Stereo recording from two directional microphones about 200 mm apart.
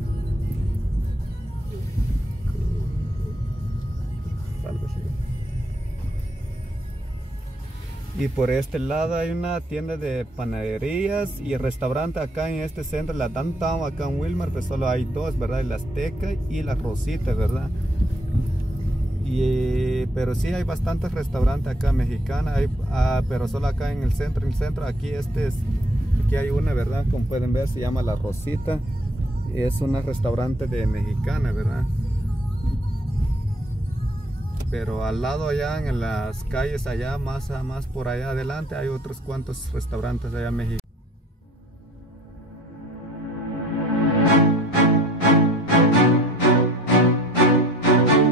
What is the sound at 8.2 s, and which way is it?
Speech, centre (ahead or behind).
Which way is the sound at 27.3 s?
15° right (ahead or behind).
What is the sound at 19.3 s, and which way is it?
Speech, centre (ahead or behind).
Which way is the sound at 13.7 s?
Centre (ahead or behind).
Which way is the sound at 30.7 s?
Centre (ahead or behind).